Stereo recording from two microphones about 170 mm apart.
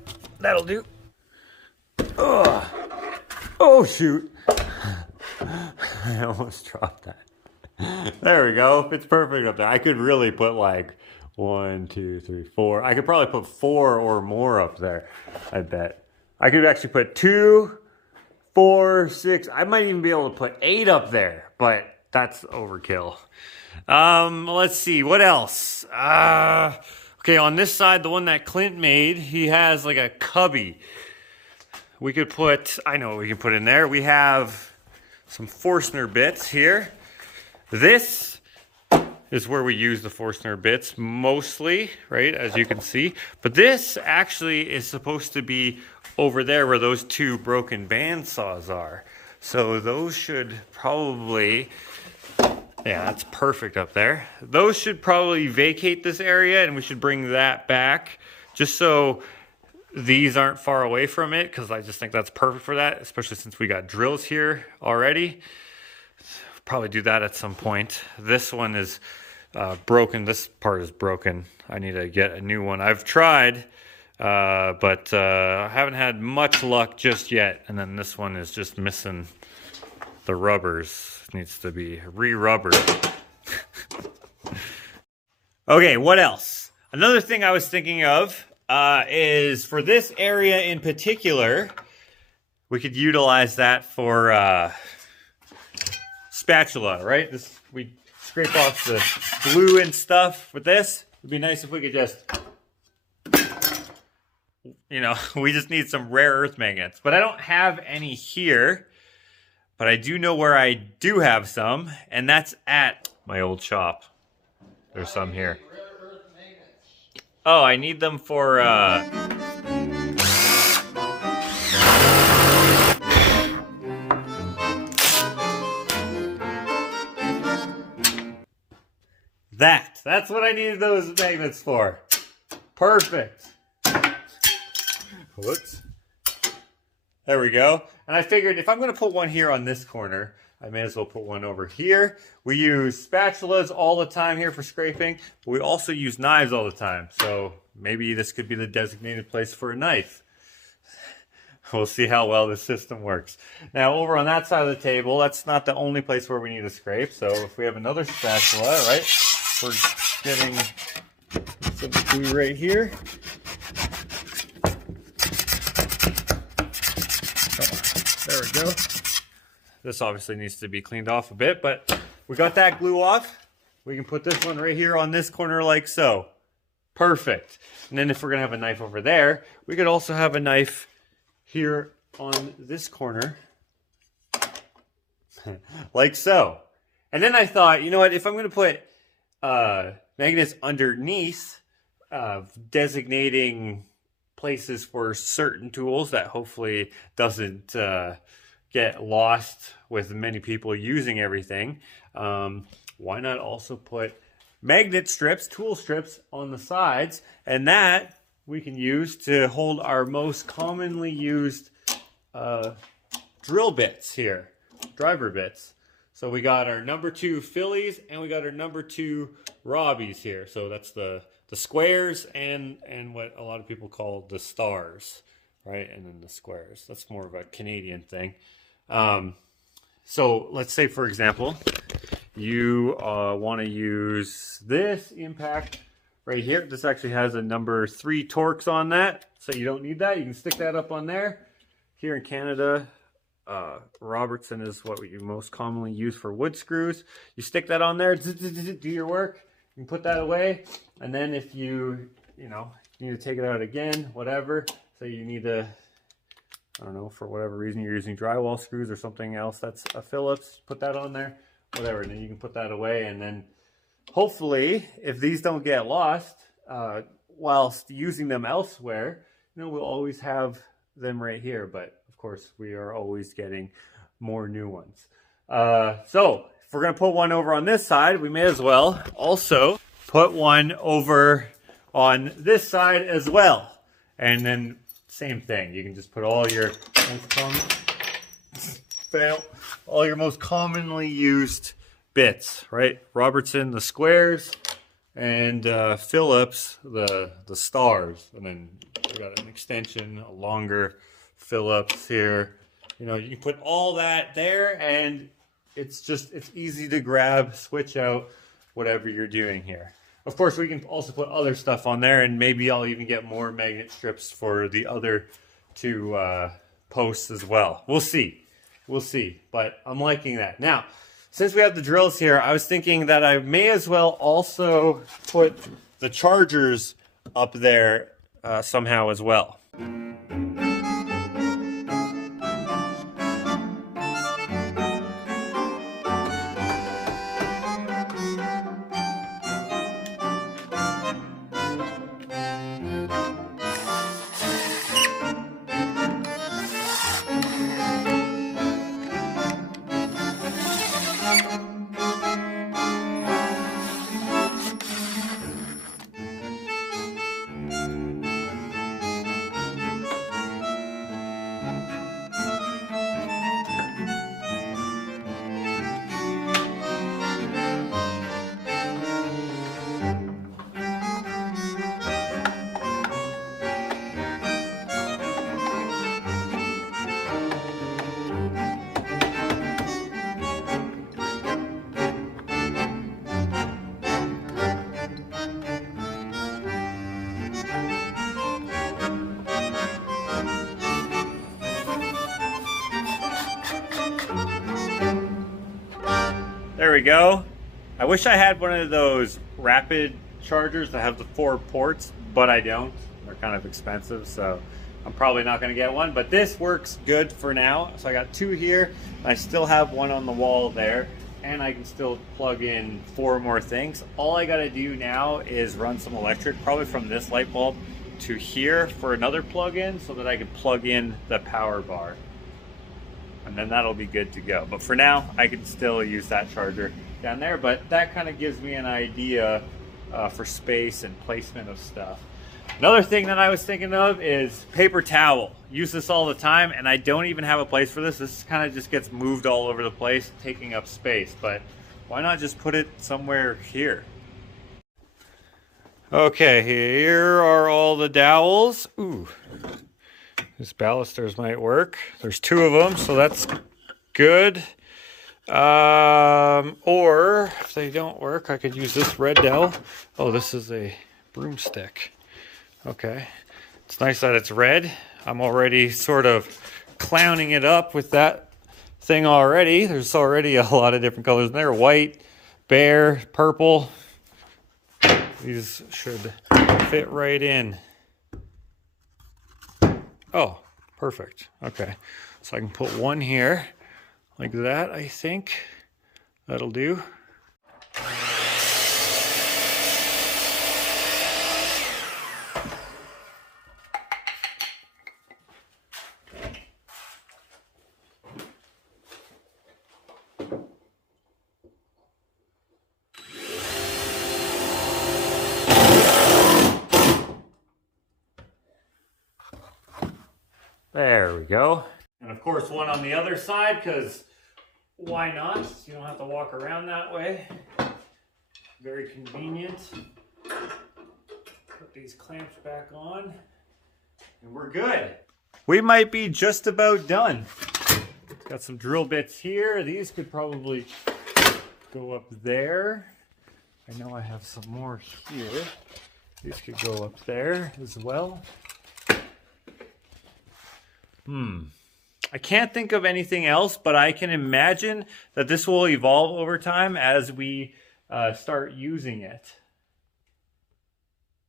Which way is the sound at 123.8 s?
Centre (ahead or behind).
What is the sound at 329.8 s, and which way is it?
Music, centre (ahead or behind).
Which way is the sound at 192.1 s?
15° left (ahead or behind).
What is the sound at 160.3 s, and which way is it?
Rub, 10° right (ahead or behind).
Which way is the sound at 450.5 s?
10° right (ahead or behind).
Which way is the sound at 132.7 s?
20° left (ahead or behind).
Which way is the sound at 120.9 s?
Centre (ahead or behind).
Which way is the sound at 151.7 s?
10° left (ahead or behind).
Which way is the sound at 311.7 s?
20° left (ahead or behind).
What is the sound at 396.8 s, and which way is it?
A man's voice, 15° left (ahead or behind).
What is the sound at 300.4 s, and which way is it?
Speech, 20° left (ahead or behind).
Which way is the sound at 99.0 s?
10° right (ahead or behind).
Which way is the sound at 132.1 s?
10° right (ahead or behind).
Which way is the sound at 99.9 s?
10° left (ahead or behind).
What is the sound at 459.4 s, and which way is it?
Speech, 15° right (ahead or behind).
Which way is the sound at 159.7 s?
10° right (ahead or behind).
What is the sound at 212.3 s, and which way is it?
Speech, 20° left (ahead or behind).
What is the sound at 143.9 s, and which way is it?
Speech, 20° left (ahead or behind).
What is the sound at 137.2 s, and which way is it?
Speech, 25° left (ahead or behind).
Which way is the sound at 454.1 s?
10° right (ahead or behind).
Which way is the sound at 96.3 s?
5° left (ahead or behind).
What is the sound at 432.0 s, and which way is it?
Speech, 10° left (ahead or behind).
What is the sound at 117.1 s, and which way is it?
Speech, centre (ahead or behind).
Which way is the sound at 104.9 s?
Centre (ahead or behind).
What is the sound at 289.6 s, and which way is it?
Speech, 10° left (ahead or behind).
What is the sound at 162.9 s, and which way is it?
Rub, 10° right (ahead or behind).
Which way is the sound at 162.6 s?
10° left (ahead or behind).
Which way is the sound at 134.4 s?
25° right (ahead or behind).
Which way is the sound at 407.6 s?
25° left (ahead or behind).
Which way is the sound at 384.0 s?
Centre (ahead or behind).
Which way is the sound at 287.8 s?
Centre (ahead or behind).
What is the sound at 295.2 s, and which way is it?
Speech, 20° left (ahead or behind).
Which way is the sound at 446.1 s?
Centre (ahead or behind).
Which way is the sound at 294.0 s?
20° left (ahead or behind).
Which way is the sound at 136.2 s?
5° left (ahead or behind).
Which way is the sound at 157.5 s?
20° left (ahead or behind).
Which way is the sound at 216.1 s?
25° left (ahead or behind).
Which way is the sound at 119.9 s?
Centre (ahead or behind).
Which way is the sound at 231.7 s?
Centre (ahead or behind).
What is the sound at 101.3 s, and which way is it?
A man's voice, 30° left (ahead or behind).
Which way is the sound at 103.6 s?
20° right (ahead or behind).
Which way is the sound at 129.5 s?
15° left (ahead or behind).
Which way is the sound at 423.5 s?
10° left (ahead or behind).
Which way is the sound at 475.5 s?
10° right (ahead or behind).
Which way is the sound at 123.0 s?
90° right.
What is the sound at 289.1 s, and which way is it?
Speech, 25° left (ahead or behind).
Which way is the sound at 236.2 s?
25° left (ahead or behind).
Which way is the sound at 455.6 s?
10° right (ahead or behind).